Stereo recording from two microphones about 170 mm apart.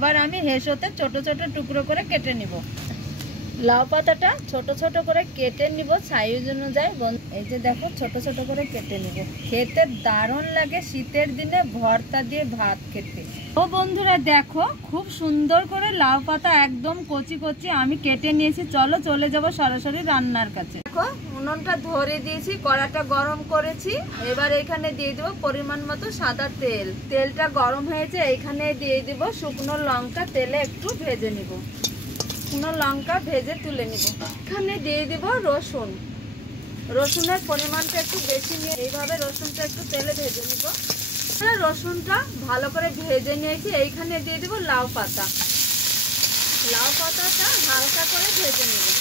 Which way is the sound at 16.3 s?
40° right (ahead or behind).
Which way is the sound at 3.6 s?
45° right (ahead or behind).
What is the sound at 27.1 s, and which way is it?
Speech, 15° left (ahead or behind).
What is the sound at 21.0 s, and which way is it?
Speech, 15° left (ahead or behind).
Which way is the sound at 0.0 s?
45° right (ahead or behind).